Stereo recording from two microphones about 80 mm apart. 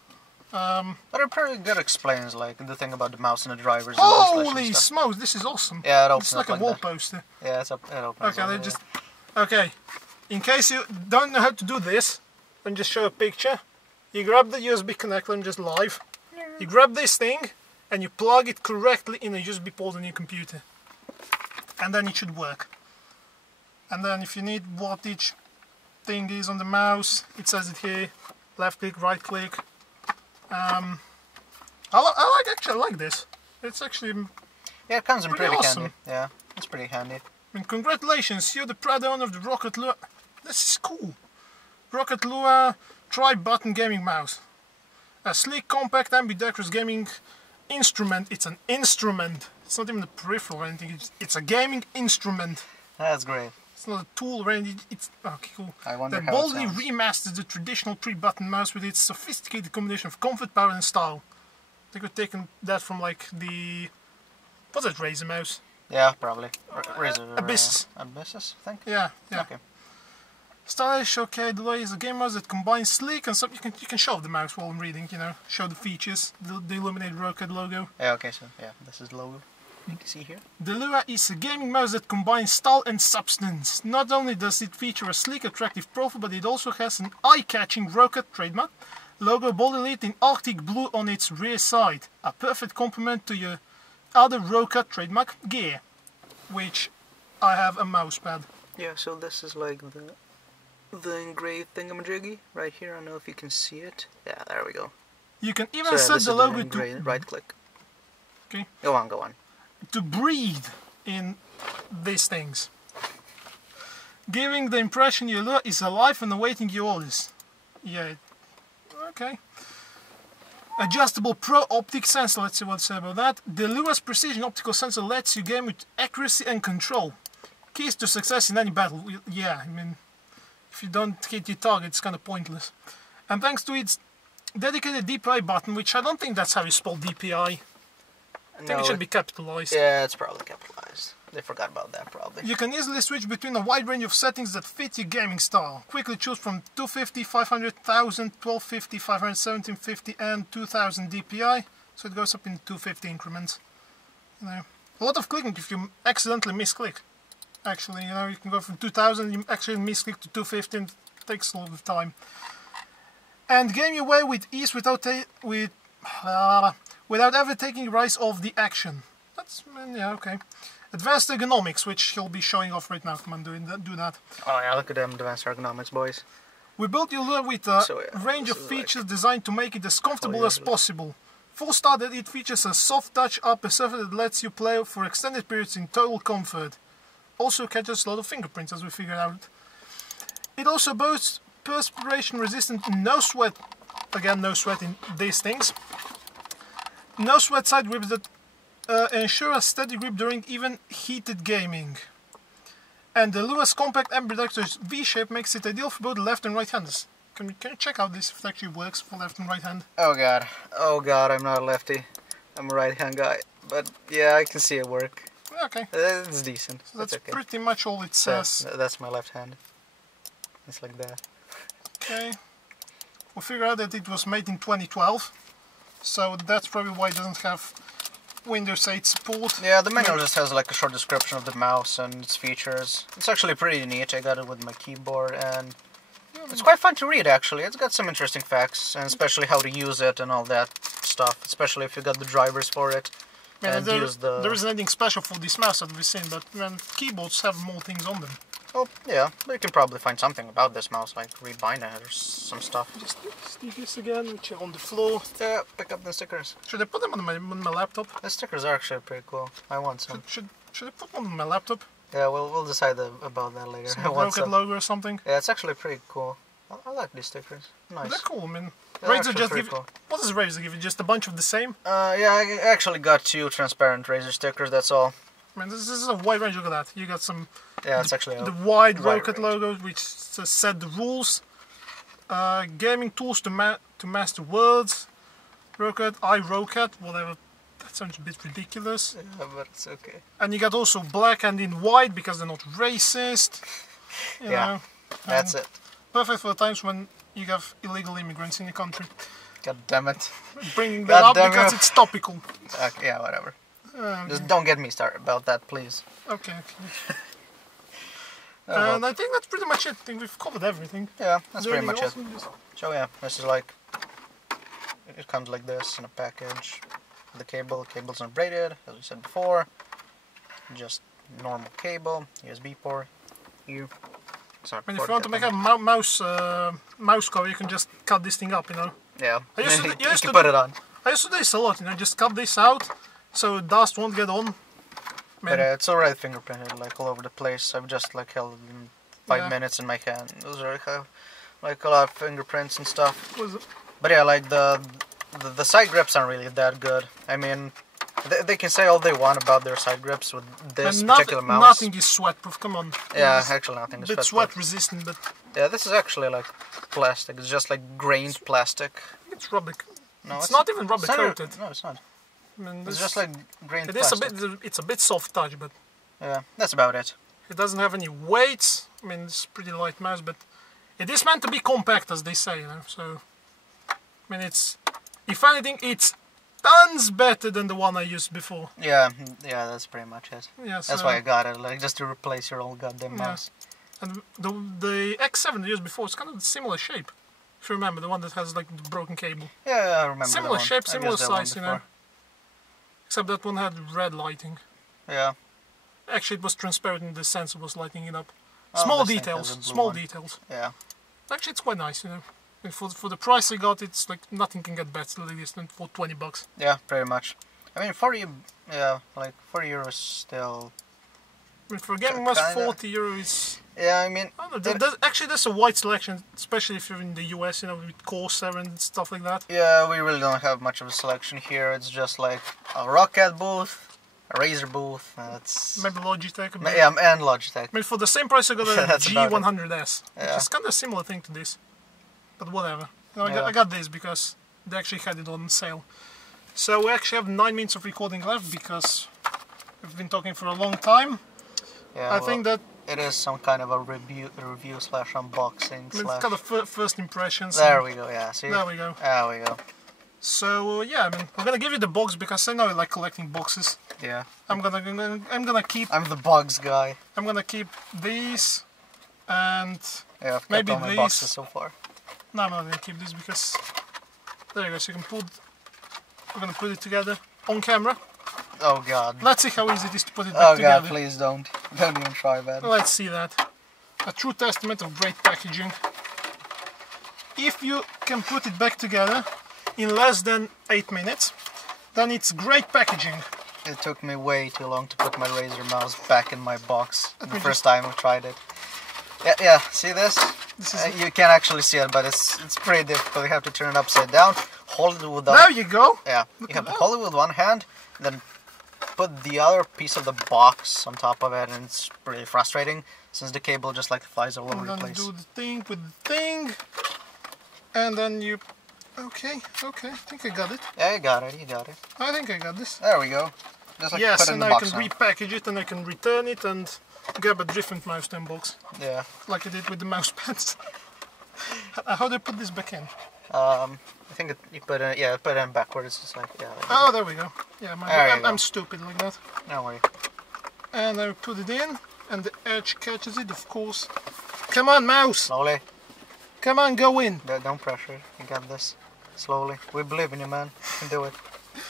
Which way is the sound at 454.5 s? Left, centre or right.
Centre.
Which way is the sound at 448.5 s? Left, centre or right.
Centre.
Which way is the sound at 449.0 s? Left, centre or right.
Centre.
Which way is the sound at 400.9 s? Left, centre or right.
Centre.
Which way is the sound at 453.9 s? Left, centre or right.
Centre.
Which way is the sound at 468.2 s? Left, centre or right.
Centre.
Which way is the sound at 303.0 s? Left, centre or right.
Centre.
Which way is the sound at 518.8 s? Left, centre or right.
Centre.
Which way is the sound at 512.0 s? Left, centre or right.
Centre.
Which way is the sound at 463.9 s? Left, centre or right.
Centre.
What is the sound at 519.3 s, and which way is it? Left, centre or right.
Speech, centre.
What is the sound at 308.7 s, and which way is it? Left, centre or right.
Speech, centre.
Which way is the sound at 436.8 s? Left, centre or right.
Centre.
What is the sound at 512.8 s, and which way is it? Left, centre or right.
Speech, centre.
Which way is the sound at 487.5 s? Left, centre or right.
Centre.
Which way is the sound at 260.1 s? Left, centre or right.
Centre.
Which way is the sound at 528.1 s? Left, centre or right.
Centre.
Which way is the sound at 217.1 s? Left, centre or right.
Centre.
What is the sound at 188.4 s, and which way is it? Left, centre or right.
Speech, centre.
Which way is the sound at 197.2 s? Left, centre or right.
Centre.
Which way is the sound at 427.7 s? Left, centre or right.
Centre.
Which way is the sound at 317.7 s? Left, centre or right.
Centre.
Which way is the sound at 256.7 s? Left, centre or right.
Centre.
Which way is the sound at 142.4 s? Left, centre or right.
Centre.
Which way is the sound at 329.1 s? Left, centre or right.
Centre.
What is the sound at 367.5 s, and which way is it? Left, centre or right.
Speech, centre.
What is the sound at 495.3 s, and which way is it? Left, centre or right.
Speech, centre.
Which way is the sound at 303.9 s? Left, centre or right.
Centre.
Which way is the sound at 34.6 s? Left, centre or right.
Centre.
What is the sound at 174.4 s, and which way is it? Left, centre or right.
Speech, centre.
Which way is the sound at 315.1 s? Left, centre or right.
Centre.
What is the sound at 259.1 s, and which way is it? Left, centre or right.
Speech, centre.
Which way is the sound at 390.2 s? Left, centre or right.
Centre.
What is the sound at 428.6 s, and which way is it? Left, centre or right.
Speech, centre.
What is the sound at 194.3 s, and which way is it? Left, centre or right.
Speech, centre.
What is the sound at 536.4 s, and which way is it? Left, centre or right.
Speech, centre.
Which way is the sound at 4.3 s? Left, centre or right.
Centre.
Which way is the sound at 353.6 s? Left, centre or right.
Centre.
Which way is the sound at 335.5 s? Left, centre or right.
Centre.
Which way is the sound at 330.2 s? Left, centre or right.
Centre.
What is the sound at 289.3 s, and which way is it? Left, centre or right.
Speech, centre.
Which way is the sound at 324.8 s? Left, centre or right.
Centre.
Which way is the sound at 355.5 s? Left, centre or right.
Centre.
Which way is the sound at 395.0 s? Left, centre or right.
Centre.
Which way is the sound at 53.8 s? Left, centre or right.
Centre.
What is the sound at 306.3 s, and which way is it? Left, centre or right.
Speech, centre.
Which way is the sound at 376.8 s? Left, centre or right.
Centre.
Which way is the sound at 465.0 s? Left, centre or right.
Centre.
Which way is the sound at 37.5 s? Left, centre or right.
Centre.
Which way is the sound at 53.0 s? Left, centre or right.
Centre.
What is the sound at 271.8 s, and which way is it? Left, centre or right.
Speech, centre.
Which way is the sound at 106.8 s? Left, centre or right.
Centre.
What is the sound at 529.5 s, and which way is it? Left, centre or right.
Speech, centre.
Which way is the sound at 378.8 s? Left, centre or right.
Centre.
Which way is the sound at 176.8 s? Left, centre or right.
Centre.